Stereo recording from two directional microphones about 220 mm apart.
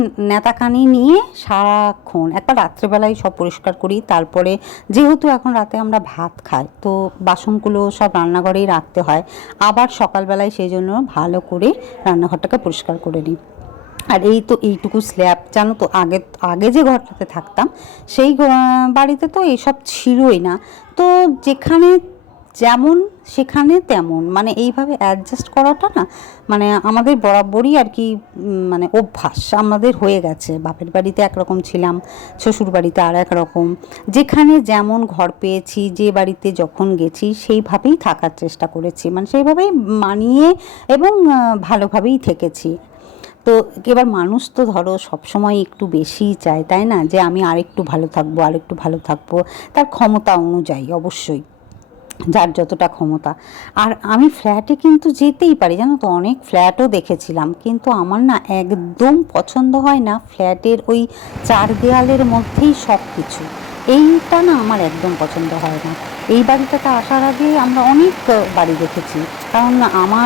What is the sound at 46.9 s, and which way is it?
A woman's voice, 30° left (ahead or behind).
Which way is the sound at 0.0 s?
30° left (ahead or behind).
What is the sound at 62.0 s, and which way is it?
Speech, centre (ahead or behind).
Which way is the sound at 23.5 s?
30° left (ahead or behind).